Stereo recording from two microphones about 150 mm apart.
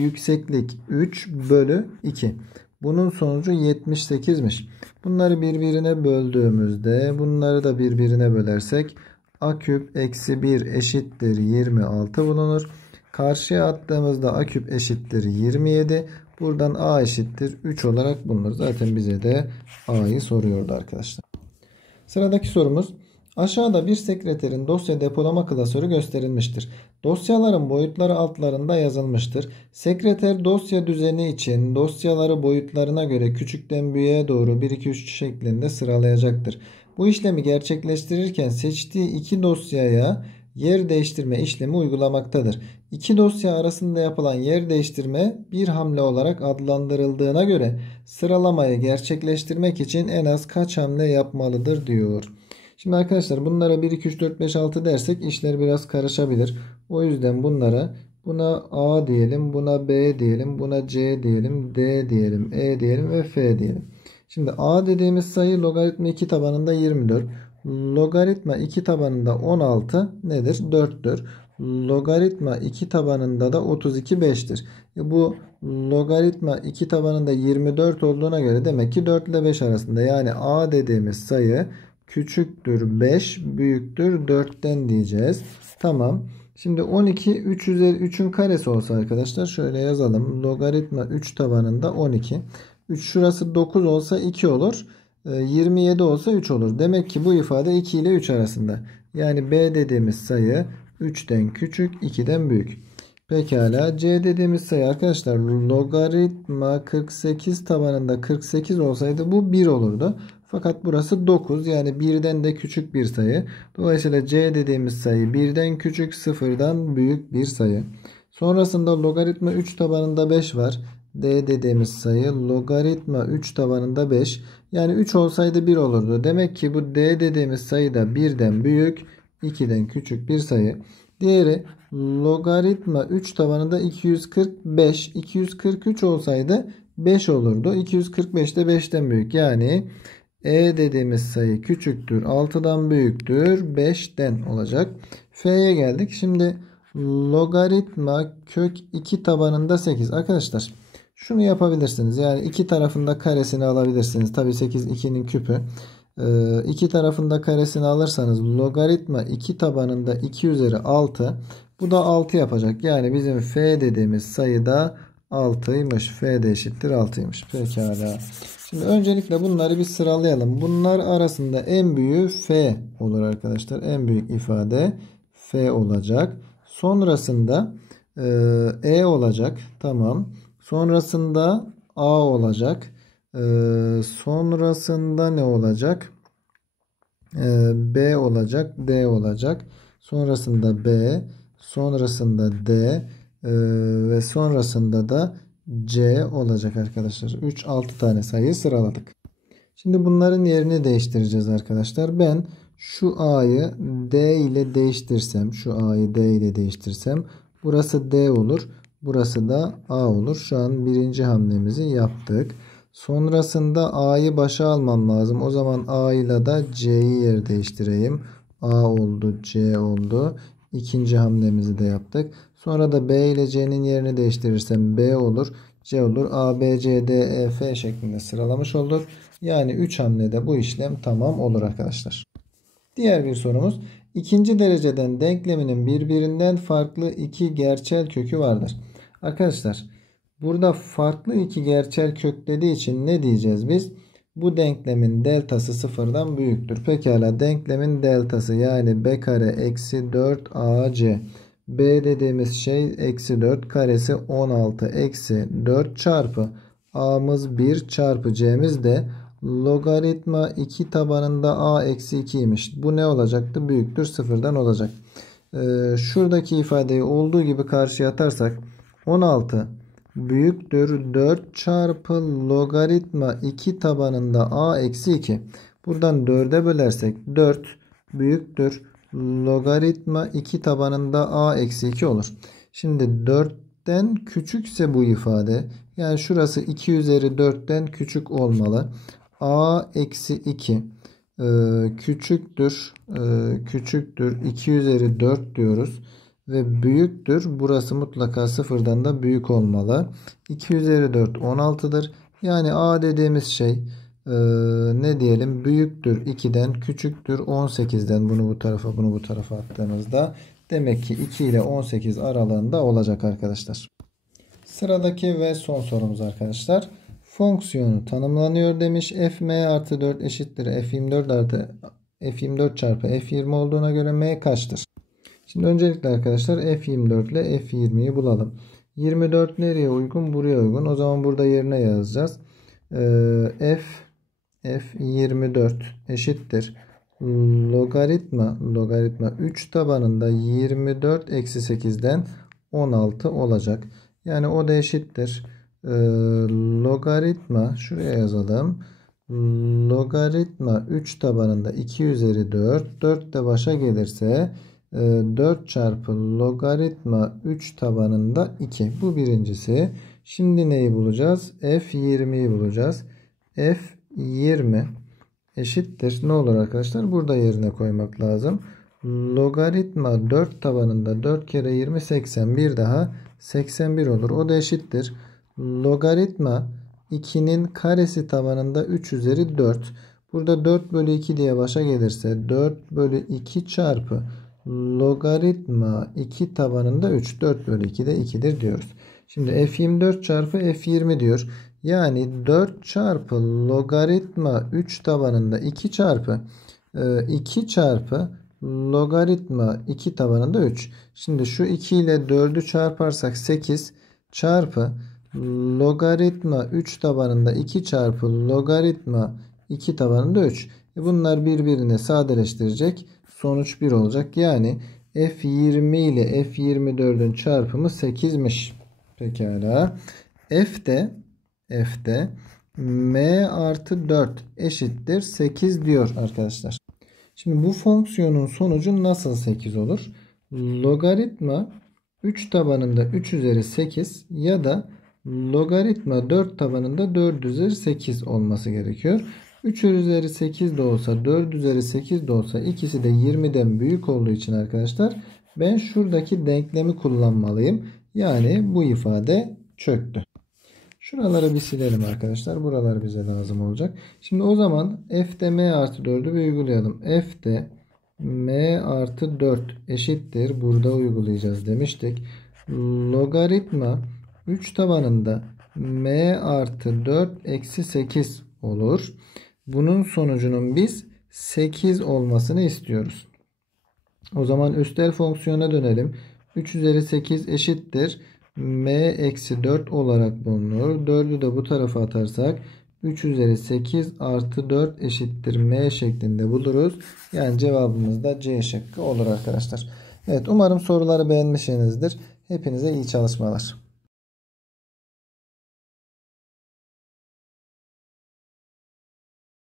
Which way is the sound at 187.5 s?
55° left (ahead or behind).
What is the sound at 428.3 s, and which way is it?
Speech, 50° left (ahead or behind).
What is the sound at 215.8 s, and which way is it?
Speech, 40° left (ahead or behind).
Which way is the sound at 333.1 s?
35° left (ahead or behind).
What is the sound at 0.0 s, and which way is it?
Speech, 30° left (ahead or behind).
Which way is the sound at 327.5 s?
30° left (ahead or behind).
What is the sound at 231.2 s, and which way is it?
Speech, 25° left (ahead or behind).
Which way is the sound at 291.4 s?
30° left (ahead or behind).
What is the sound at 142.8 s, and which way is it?
Speech, 30° left (ahead or behind).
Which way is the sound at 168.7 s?
40° left (ahead or behind).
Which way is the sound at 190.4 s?
35° left (ahead or behind).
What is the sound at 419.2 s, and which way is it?
Speech, 45° left (ahead or behind).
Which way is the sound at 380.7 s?
30° left (ahead or behind).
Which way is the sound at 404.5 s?
30° left (ahead or behind).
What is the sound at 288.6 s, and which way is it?
Mantra, 30° left (ahead or behind).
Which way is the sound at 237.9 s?
35° left (ahead or behind).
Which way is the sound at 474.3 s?
30° left (ahead or behind).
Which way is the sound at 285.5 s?
35° left (ahead or behind).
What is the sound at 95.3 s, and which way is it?
Speech, 35° left (ahead or behind).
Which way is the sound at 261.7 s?
30° left (ahead or behind).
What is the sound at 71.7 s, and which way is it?
Speech, 35° left (ahead or behind).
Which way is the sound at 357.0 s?
30° left (ahead or behind).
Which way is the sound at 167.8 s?
45° left (ahead or behind).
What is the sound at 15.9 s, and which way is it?
Speech, 25° left (ahead or behind).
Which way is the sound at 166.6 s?
25° left (ahead or behind).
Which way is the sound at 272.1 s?
5° left (ahead or behind).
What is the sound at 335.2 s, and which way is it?
Speech, 20° left (ahead or behind).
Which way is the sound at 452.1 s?
35° left (ahead or behind).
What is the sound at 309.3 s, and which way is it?
Speech, 35° left (ahead or behind).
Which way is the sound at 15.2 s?
15° left (ahead or behind).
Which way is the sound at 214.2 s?
30° left (ahead or behind).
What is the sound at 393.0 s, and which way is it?
Speech, 35° left (ahead or behind).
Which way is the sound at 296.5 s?
30° left (ahead or behind).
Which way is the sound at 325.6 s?
25° left (ahead or behind).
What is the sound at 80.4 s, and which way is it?
Speech, 25° left (ahead or behind).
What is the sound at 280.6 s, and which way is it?
Speech, 30° left (ahead or behind).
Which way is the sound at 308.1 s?
25° left (ahead or behind).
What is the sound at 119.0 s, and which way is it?
Speech, 25° left (ahead or behind).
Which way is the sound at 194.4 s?
35° left (ahead or behind).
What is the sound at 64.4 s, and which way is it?
Speech, 40° left (ahead or behind).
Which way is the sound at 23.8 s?
45° left (ahead or behind).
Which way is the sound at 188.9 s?
40° left (ahead or behind).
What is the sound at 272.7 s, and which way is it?
Speech, 30° left (ahead or behind).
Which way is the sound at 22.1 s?
45° left (ahead or behind).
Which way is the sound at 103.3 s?
35° left (ahead or behind).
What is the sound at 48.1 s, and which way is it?
Speech, 45° left (ahead or behind).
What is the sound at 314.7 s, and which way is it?
Speech, 40° left (ahead or behind).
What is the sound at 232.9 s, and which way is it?
Speech, 40° left (ahead or behind).